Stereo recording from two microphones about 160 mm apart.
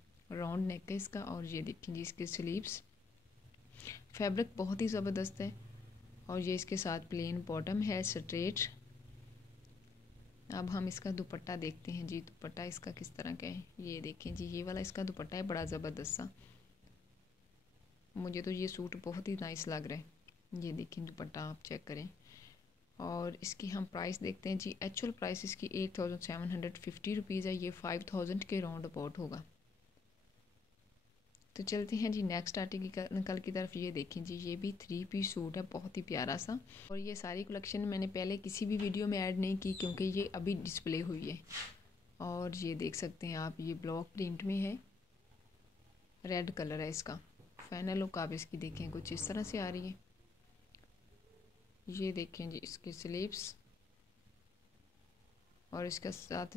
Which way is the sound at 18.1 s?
20° left (ahead or behind).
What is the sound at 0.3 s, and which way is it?
A woman's voice, 20° left (ahead or behind).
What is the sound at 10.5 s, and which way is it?
A woman's voice, 20° left (ahead or behind).